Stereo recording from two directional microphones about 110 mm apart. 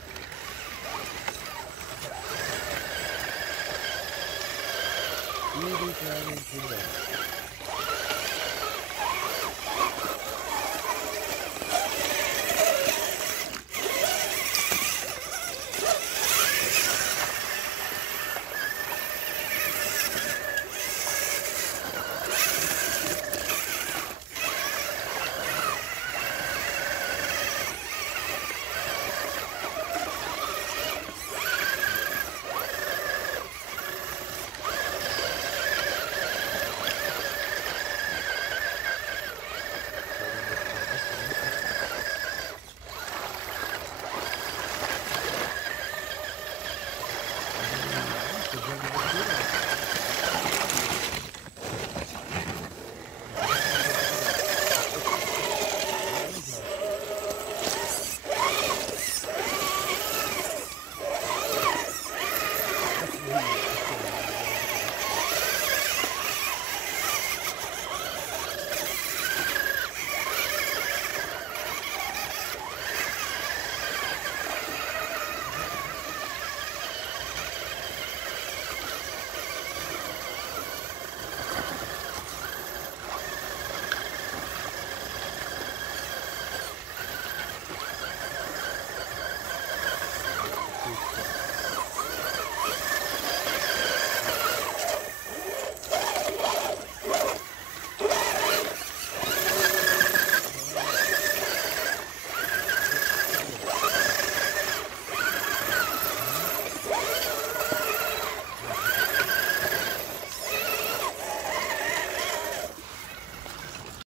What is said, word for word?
Beauty Dragon Kingdom.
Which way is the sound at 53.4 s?
10° right (ahead or behind).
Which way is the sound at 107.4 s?
20° left (ahead or behind).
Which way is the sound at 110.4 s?
40° left (ahead or behind).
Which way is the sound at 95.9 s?
30° left (ahead or behind).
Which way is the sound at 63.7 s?
10° left (ahead or behind).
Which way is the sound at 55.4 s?
40° left (ahead or behind).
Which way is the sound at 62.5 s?
20° left (ahead or behind).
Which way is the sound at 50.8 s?
40° left (ahead or behind).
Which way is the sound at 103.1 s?
15° right (ahead or behind).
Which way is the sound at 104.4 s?
10° left (ahead or behind).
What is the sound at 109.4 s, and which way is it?
Squeal, 30° left (ahead or behind).